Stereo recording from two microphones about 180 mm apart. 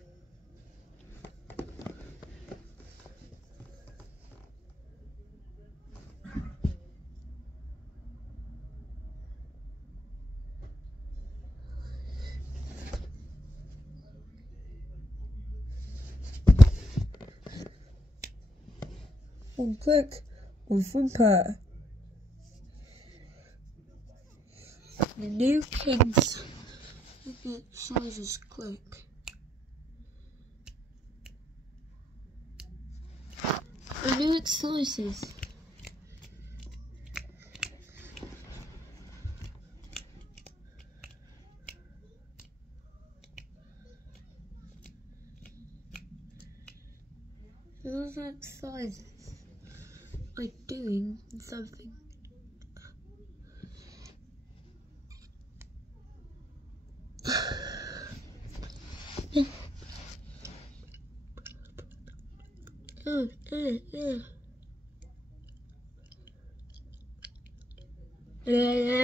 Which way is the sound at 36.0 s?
15° right (ahead or behind).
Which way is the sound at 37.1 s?
10° right (ahead or behind).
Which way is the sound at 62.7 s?
10° right (ahead or behind).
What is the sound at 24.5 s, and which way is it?
Wheeze, 35° right (ahead or behind).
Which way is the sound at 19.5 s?
35° right (ahead or behind).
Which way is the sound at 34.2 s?
25° right (ahead or behind).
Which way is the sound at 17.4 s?
25° left (ahead or behind).